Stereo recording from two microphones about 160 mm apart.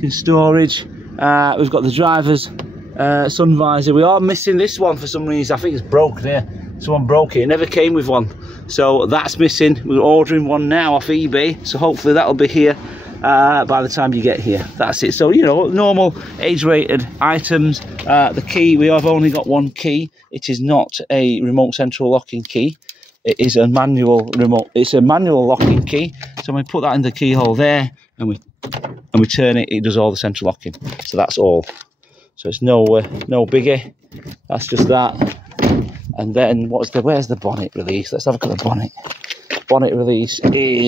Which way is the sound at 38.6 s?
20° right (ahead or behind).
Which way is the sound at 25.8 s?
Centre (ahead or behind).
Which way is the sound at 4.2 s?
20° right (ahead or behind).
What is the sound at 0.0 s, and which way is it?
Speech, 25° right (ahead or behind).